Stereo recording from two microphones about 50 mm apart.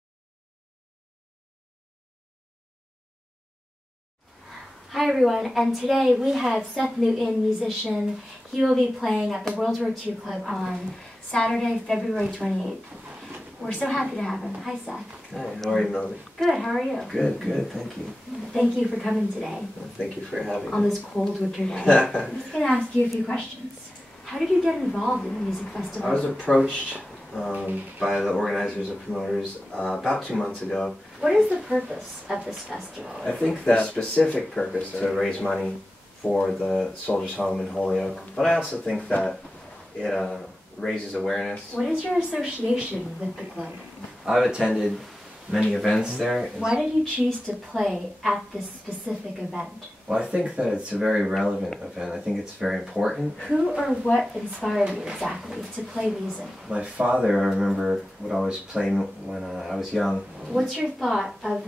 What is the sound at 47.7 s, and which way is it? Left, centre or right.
Speech, centre.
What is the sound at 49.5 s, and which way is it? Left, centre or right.
Speech, centre.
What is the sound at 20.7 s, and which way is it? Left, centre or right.
A woman's voice, centre.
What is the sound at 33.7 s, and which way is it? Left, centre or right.
A woman's voice, left.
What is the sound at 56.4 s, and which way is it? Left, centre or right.
Speech, right.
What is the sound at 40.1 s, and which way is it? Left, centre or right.
A woman's voice, centre.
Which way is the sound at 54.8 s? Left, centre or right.
Centre.